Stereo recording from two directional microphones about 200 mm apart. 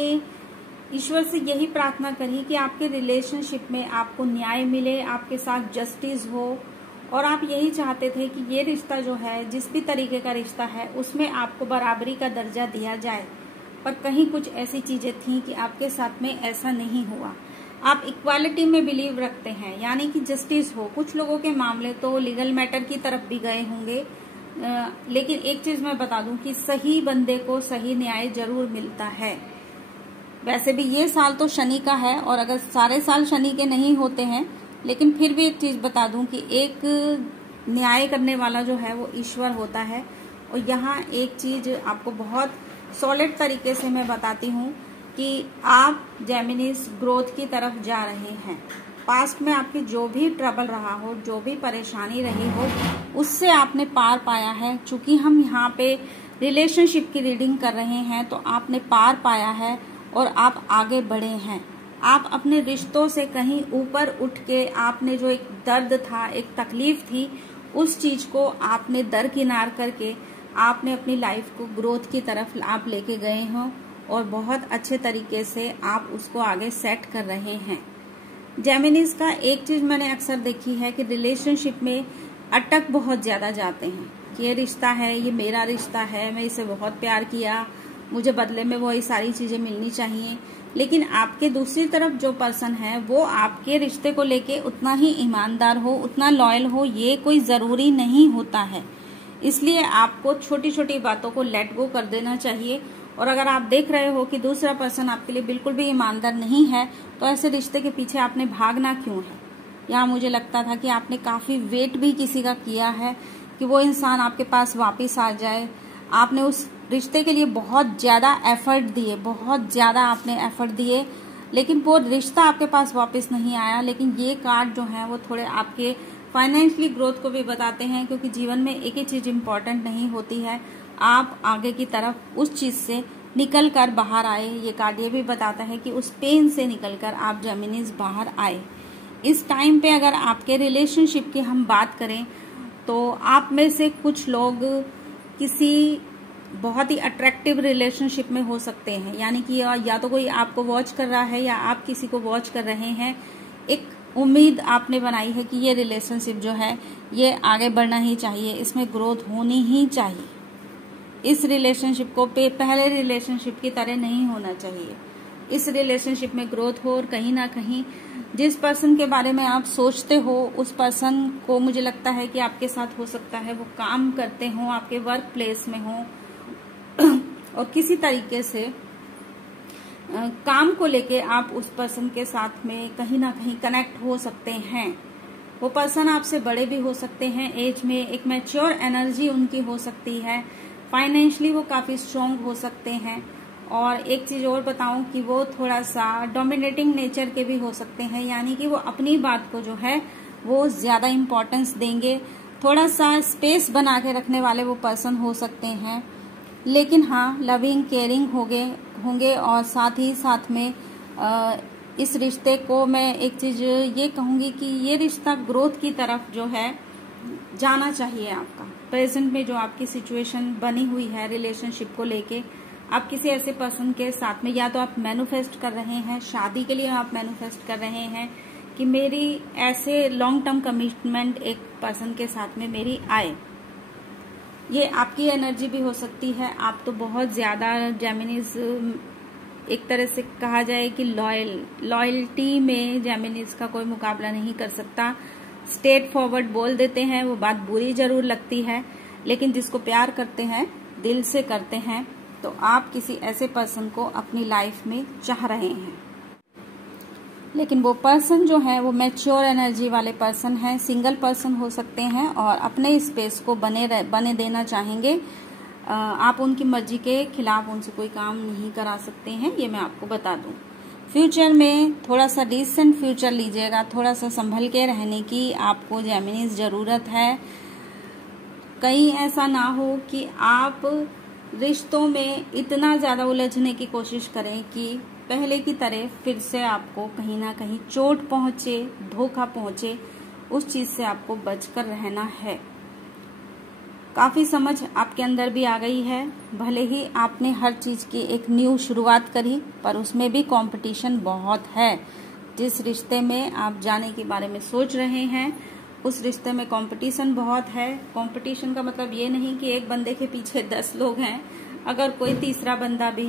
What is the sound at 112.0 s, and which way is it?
A woman's voice, 20° right (ahead or behind).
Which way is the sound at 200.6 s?
20° right (ahead or behind).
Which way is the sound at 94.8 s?
20° right (ahead or behind).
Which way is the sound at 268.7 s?
15° right (ahead or behind).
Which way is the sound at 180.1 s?
10° right (ahead or behind).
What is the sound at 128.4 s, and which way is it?
A woman's voice, 10° right (ahead or behind).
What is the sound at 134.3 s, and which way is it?
A woman's voice, 25° right (ahead or behind).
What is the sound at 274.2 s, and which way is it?
Speech, 30° right (ahead or behind).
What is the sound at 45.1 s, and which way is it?
A woman's voice, 20° right (ahead or behind).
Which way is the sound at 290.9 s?
10° right (ahead or behind).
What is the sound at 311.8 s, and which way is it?
A woman's voice, 5° right (ahead or behind).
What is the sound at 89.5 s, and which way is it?
A woman's voice, 15° right (ahead or behind).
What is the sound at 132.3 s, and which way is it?
A woman's voice, 25° right (ahead or behind).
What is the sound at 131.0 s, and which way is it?
A woman's voice, centre (ahead or behind).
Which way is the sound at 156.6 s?
30° right (ahead or behind).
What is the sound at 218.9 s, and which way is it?
A woman's voice, 5° right (ahead or behind).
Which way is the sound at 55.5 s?
10° right (ahead or behind).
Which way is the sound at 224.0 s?
10° right (ahead or behind).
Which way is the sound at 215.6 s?
5° right (ahead or behind).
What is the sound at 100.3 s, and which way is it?
A woman's voice, 5° right (ahead or behind).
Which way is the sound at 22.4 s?
10° right (ahead or behind).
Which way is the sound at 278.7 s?
20° right (ahead or behind).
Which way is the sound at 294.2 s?
10° right (ahead or behind).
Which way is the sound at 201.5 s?
30° right (ahead or behind).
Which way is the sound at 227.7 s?
5° right (ahead or behind).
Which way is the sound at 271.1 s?
30° right (ahead or behind).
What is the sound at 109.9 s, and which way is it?
A woman's voice, 25° right (ahead or behind).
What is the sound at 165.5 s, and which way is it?
A woman's voice, 15° right (ahead or behind).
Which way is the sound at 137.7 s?
35° right (ahead or behind).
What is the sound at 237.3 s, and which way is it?
A woman's voice, 5° right (ahead or behind).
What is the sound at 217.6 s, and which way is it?
Speech, 20° right (ahead or behind).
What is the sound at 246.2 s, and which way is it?
Speech, 5° right (ahead or behind).